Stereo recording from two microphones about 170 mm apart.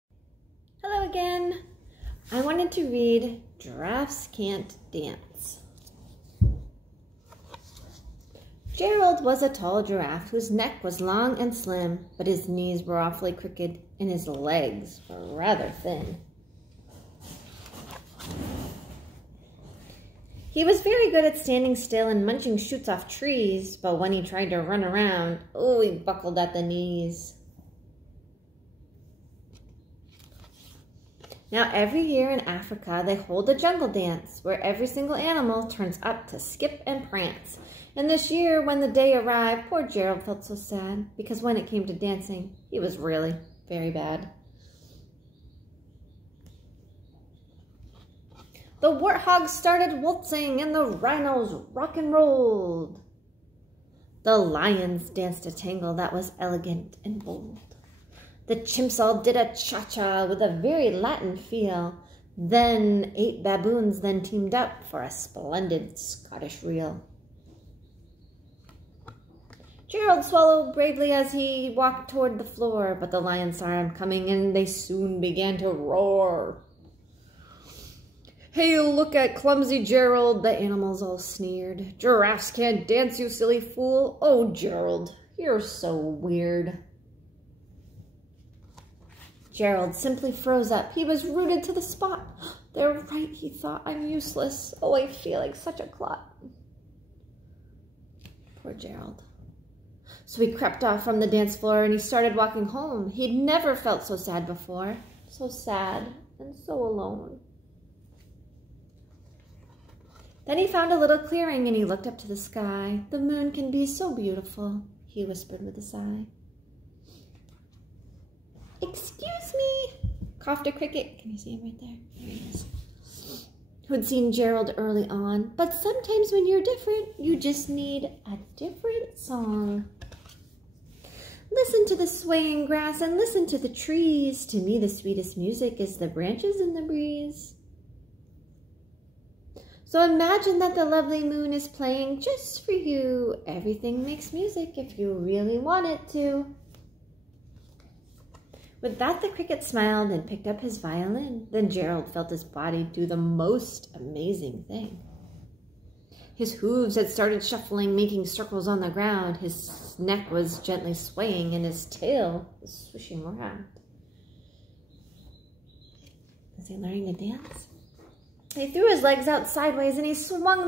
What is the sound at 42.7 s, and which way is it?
A woman's voice, 15° right (ahead or behind).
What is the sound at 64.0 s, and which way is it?
Speech, 15° right (ahead or behind).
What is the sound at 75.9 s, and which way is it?
Speech, 35° right (ahead or behind).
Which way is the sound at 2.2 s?
10° right (ahead or behind).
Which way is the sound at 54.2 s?
20° right (ahead or behind).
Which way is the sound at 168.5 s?
10° right (ahead or behind).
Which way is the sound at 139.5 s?
20° right (ahead or behind).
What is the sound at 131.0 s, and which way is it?
A woman's voice, 15° right (ahead or behind).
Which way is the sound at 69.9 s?
10° right (ahead or behind).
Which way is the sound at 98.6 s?
25° right (ahead or behind).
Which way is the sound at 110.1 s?
15° right (ahead or behind).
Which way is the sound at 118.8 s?
20° right (ahead or behind).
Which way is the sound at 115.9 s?
30° right (ahead or behind).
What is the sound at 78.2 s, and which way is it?
Speech, 20° right (ahead or behind).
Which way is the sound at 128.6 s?
15° right (ahead or behind).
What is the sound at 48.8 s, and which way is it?
A woman's voice, 15° right (ahead or behind).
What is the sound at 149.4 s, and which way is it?
A woman's voice, 15° right (ahead or behind).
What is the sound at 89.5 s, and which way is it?
A woman's voice, 10° right (ahead or behind).